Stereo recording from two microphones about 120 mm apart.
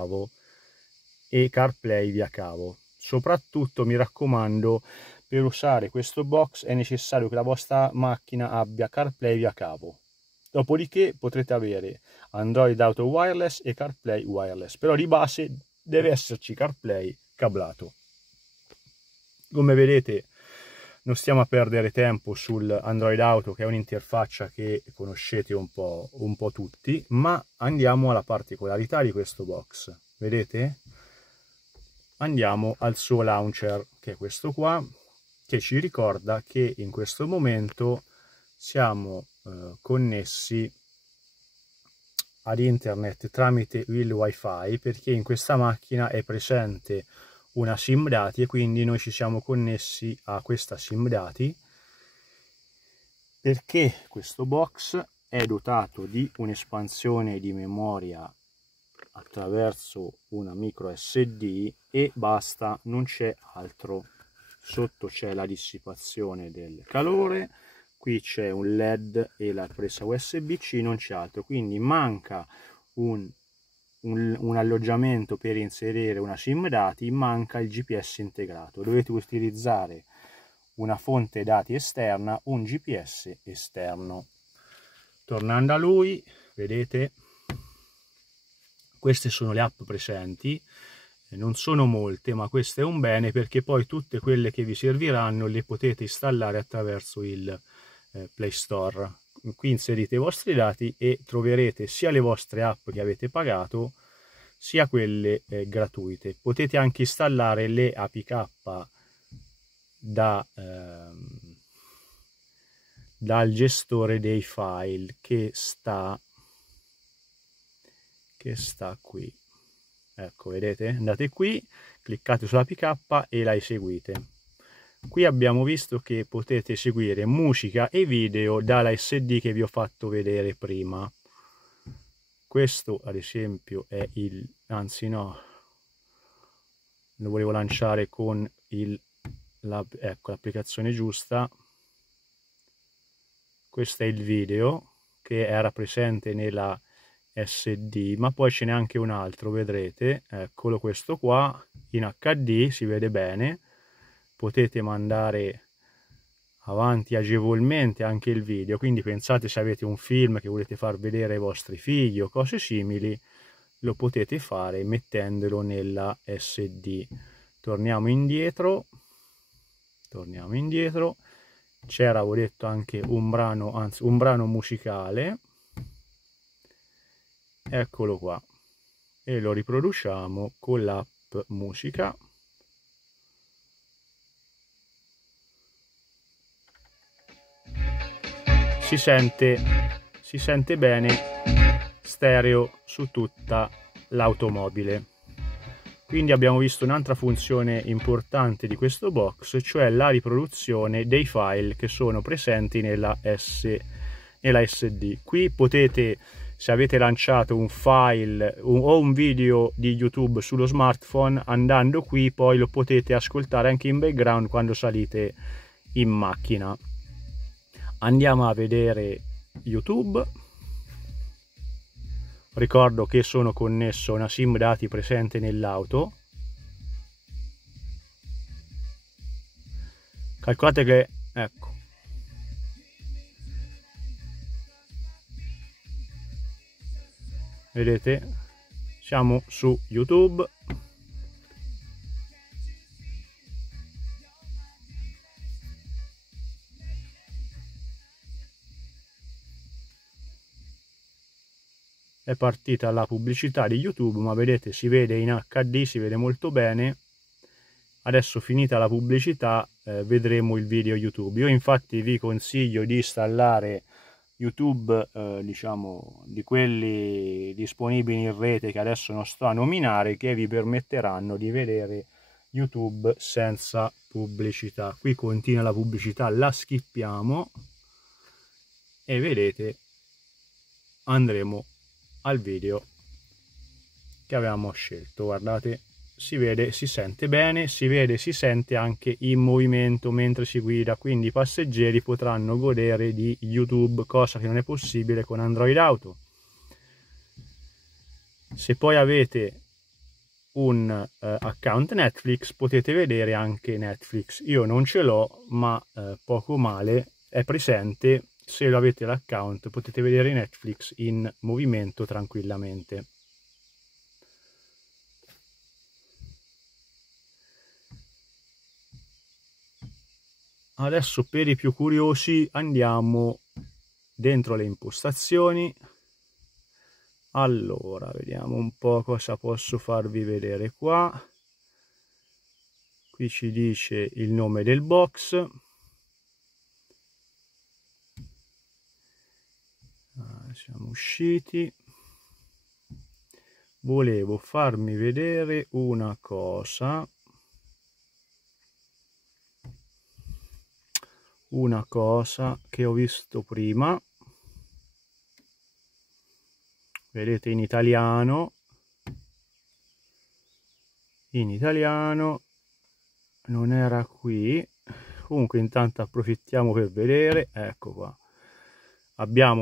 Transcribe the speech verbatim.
e CarPlay via cavo. Soprattutto mi raccomando, per usare questo box è necessario che la vostra macchina abbia CarPlay via cavo. Dopodiché potrete avere Android Auto wireless e CarPlay wireless, però di base deve esserci CarPlay cablato. Come vedete non stiamo a perdere tempo sul Android Auto, che è un'interfaccia che conoscete un po', un po' tutti, ma andiamo alla particolarità di questo box. Vedete? Andiamo al suo launcher, che è questo qua, che ci ricorda che in questo momento siamo eh, connessi ad internet tramite il wifi, perché in questa macchina è presente una SIM dati e quindi noi ci siamo connessi a questa SIM dati, perché questo box è dotato di un'espansione di memoria attraverso una micro S D e basta, non c'è altro. Sotto c'è la dissipazione del calore, qui c'è un L E D e la presa U S B C, non c'è altro, quindi manca un, un, un alloggiamento per inserire una SIM dati, manca il G P S integrato. Dovete utilizzare una fonte dati esterna, un G P S esterno. Tornando a lui, vedete, queste sono le app presenti. Non sono molte, ma questo è un bene, perché poi tutte quelle che vi serviranno le potete installare attraverso il eh, Play Store. Qui inserite i vostri dati e troverete sia le vostre app che avete pagato sia quelle eh, gratuite. Potete anche installare le A P K da, ehm, dal gestore dei file che sta, che sta qui. Ecco, vedete? Andate qui, cliccate sull'A P K e la eseguite. Qui abbiamo visto che potete eseguire musica e video dalla S D che vi ho fatto vedere prima. Questo ad esempio è il, anzi no, lo volevo lanciare con il, la, ecco, l'applicazione giusta. Questo è il video che era presente nella S D, ma poi ce n'è anche un altro, vedrete, eccolo questo qua, in H D, si vede bene. Potete mandare avanti agevolmente anche il video, quindi pensate, se avete un film che volete far vedere ai vostri figli o cose simili, lo potete fare mettendolo nella S D. Torniamo indietro, torniamo indietro, c'era, avevo detto, anche un brano, anzi un brano musicale. Eccolo qua, e lo riproduciamo con l'app musica. Si sente, si sente bene stereo su tutta l'automobile. Quindi abbiamo visto un'altra funzione importante di questo box, cioè la riproduzione dei file che sono presenti nella, S, nella S D. Qui potete, se avete lanciato un file un, o un video di YouTube sullo smartphone, andando qui poi lo potete ascoltare anche in background quando salite in macchina. Andiamo a vedere YouTube. Ricordo che sono connesso a una SIM dati presente nell'auto. Calcolate che, ecco, vedete, siamo su YouTube. È partita la pubblicità di YouTube, ma vedete, si vede in H D, si vede molto bene. Adesso, finita la pubblicità, eh, vedremo il video YouTube. Io infatti vi consiglio di installare YouTube, eh, diciamo, di quelli disponibili in rete che adesso non sto a nominare, che vi permetteranno di vedere YouTube senza pubblicità. Qui continua la pubblicità, la skippiamo e vedete, andremo al video che avevamo scelto. Guardate, si vede, si sente bene, si vede, si sente anche in movimento mentre si guida, quindi i passeggeri potranno godere di YouTube, cosa che non è possibile con Android Auto. Se poi avete un uh, account Netflix potete vedere anche Netflix. Io non ce l'ho, ma uh, poco male, è presente. Se lo avete l'account potete vedere Netflix in movimento tranquillamente. Adesso, per i più curiosi, andiamo dentro le impostazioni. Allora, vediamo un po' cosa posso farvi vedere qua. Qui ci dice il nome del box. Siamo usciti. Volevo farmi vedere una cosa una cosa che ho visto prima. Vedete, in italiano in italiano non era qui. Comunque intanto approfittiamo per vedere. Ecco qua, abbiamo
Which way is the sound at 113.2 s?
10° left (ahead or behind).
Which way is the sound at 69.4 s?
20° left (ahead or behind).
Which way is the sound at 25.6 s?
10° left (ahead or behind).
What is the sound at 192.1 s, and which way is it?
Speech, 15° left (ahead or behind).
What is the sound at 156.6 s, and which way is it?
Speech, 10° left (ahead or behind).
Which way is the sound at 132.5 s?
10° left (ahead or behind).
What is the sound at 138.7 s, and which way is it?
Speech, 5° left (ahead or behind).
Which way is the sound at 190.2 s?
15° left (ahead or behind).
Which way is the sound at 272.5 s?
35° left (ahead or behind).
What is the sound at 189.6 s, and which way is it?
Speech, 55° right (ahead or behind).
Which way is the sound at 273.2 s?
20° left (ahead or behind).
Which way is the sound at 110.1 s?
5° left (ahead or behind).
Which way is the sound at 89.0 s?
Centre (ahead or behind).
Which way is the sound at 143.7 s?
10° left (ahead or behind).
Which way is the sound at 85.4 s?
10° left (ahead or behind).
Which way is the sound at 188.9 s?
15° left (ahead or behind).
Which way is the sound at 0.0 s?
15° left (ahead or behind).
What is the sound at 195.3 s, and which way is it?
Music, 70° right (ahead or behind).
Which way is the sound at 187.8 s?
65° right (ahead or behind).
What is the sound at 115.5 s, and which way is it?
Speech, 10° left (ahead or behind).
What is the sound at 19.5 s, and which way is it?
Speech, 5° left (ahead or behind).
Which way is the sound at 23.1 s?
10° left (ahead or behind).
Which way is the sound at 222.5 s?
10° left (ahead or behind).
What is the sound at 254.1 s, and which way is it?
Speech, 15° left (ahead or behind).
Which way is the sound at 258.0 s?
15° left (ahead or behind).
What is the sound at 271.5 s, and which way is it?
Speech, 45° left (ahead or behind).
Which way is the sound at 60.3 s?
25° left (ahead or behind).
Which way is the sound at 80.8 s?
20° left (ahead or behind).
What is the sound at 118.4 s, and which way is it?
Speech, 10° left (ahead or behind).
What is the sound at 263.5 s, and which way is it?
Speech, 15° left (ahead or behind).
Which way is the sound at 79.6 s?
20° left (ahead or behind).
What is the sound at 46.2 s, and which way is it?
Speech, 20° left (ahead or behind).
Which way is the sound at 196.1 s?
15° left (ahead or behind).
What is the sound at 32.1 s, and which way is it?
Speech, 15° left (ahead or behind).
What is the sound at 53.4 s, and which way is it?
Speech, 30° left (ahead or behind).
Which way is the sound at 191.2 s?
60° right (ahead or behind).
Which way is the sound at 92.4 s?
Centre (ahead or behind).